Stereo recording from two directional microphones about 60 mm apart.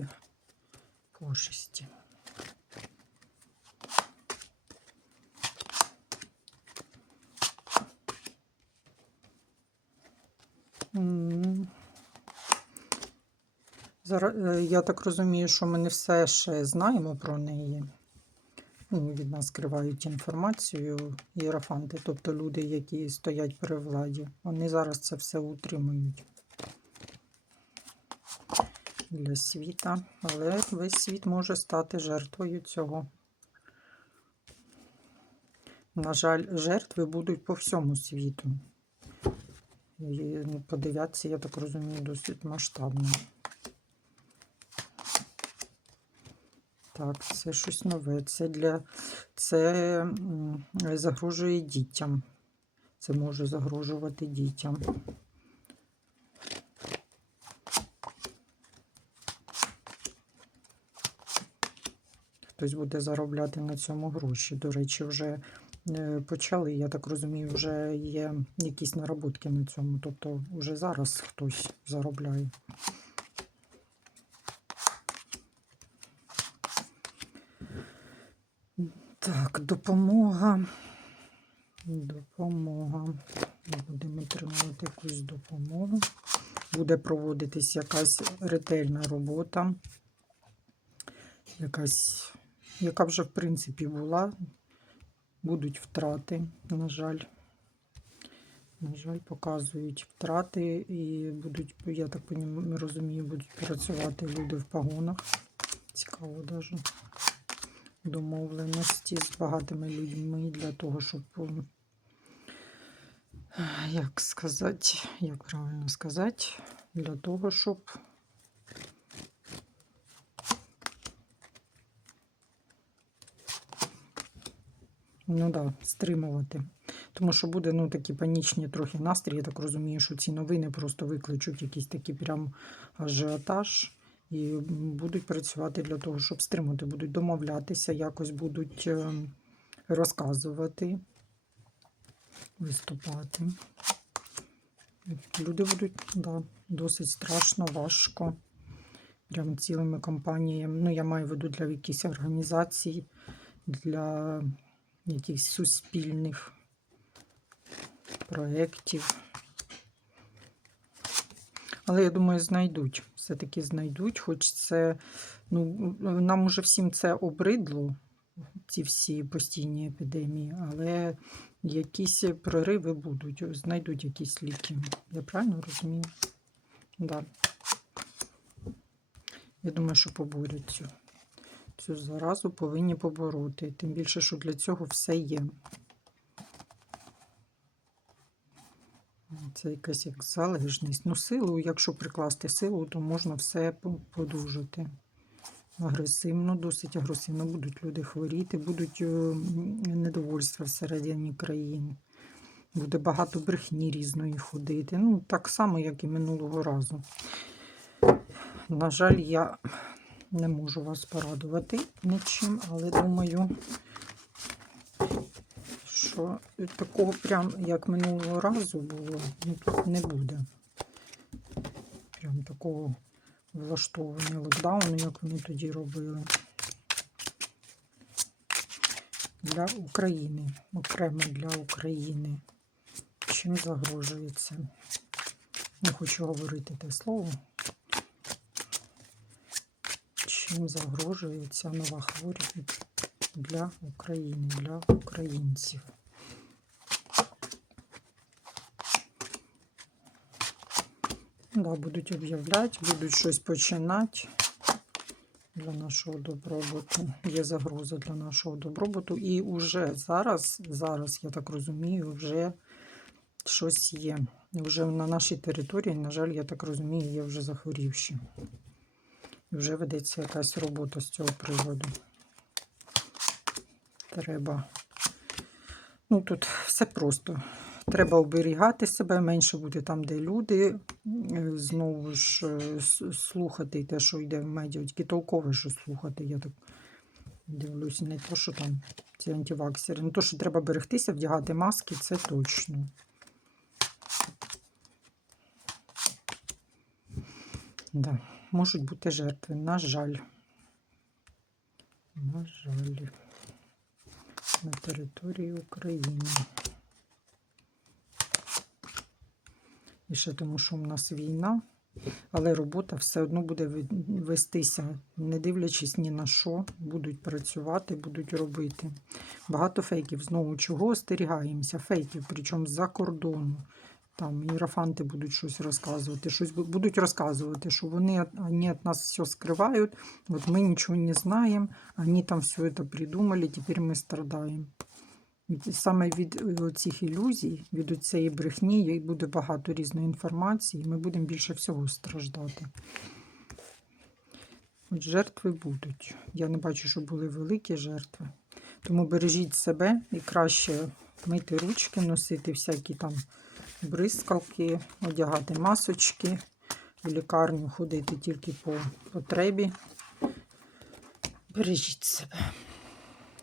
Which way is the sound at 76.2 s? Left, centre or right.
Right.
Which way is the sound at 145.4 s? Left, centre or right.
Right.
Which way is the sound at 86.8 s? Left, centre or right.
Right.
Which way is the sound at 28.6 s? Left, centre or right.
Right.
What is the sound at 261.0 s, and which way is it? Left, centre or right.
Speech, right.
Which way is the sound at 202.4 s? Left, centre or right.
Right.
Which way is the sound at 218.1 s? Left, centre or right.
Right.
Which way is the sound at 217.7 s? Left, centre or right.
Right.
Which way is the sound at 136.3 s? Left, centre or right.
Right.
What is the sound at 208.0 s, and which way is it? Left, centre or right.
Speech, right.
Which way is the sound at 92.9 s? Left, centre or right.
Right.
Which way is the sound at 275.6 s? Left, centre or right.
Right.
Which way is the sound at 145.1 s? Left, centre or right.
Right.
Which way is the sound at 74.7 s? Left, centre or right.
Right.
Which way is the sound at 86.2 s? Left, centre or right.
Right.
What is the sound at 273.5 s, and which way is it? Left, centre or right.
Typing, right.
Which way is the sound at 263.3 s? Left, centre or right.
Right.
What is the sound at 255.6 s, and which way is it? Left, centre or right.
Speech, right.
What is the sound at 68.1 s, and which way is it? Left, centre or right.
Speech, right.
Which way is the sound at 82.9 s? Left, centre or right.
Right.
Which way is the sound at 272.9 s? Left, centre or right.
Right.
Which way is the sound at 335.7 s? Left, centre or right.
Right.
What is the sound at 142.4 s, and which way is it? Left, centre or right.
Speech, right.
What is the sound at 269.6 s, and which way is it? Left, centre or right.
Speech, right.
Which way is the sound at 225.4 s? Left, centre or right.
Right.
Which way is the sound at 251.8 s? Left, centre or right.
Right.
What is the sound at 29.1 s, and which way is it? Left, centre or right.
Speech, right.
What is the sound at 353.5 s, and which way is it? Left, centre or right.
Speech, right.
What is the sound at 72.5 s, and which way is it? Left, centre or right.
Speech, centre.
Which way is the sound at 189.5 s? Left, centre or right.
Right.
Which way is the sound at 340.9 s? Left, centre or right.
Right.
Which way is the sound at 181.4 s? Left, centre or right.
Right.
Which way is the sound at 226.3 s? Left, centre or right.
Right.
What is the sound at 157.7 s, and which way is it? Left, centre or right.
Shuffling cards, right.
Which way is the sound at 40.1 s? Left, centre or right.
Right.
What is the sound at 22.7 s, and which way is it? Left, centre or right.
Speech, right.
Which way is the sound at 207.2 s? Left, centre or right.
Right.